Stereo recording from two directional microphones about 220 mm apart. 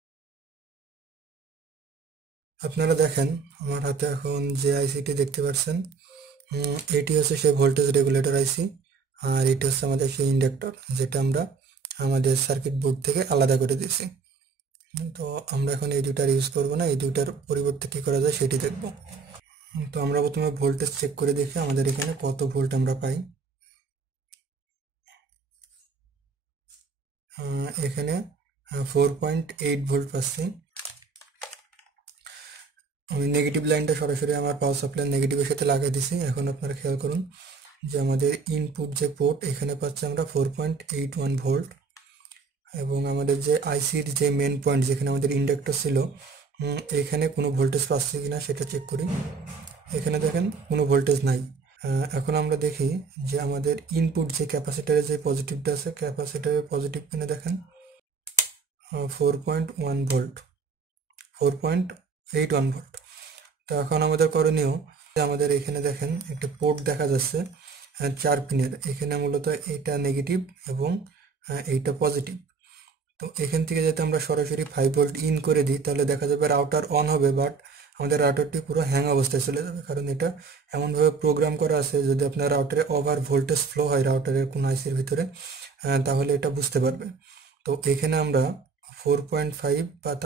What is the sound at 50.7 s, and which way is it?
Speech, 50° right (ahead or behind).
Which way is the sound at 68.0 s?
45° right (ahead or behind).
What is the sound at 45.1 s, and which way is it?
Speech, 50° right (ahead or behind).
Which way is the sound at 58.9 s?
45° right (ahead or behind).